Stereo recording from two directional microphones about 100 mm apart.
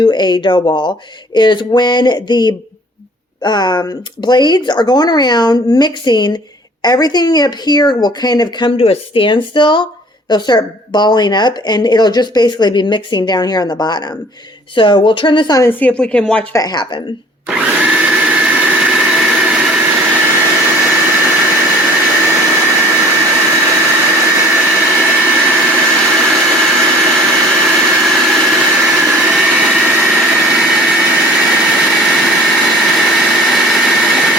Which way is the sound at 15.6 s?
15° left (ahead or behind).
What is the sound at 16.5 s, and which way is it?
Speech, 40° left (ahead or behind).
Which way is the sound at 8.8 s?
65° left (ahead or behind).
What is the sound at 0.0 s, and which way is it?
Speech, 50° left (ahead or behind).